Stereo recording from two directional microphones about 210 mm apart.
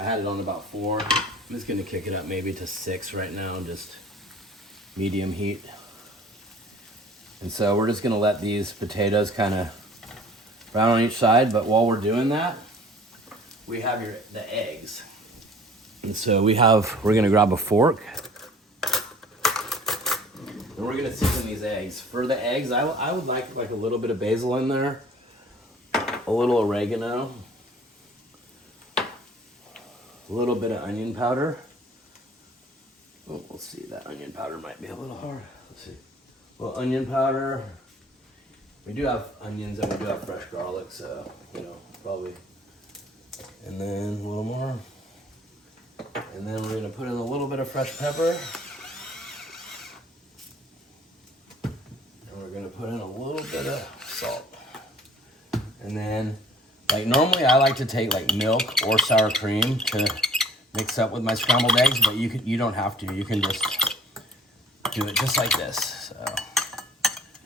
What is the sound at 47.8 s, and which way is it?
Dental drill, centre (ahead or behind).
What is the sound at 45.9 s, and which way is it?
Dishes, centre (ahead or behind).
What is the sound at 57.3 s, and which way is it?
Speech, centre (ahead or behind).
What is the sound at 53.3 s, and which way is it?
Mechanisms, centre (ahead or behind).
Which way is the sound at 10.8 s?
20° right (ahead or behind).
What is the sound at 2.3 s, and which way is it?
Speech, 40° right (ahead or behind).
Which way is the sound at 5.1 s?
30° right (ahead or behind).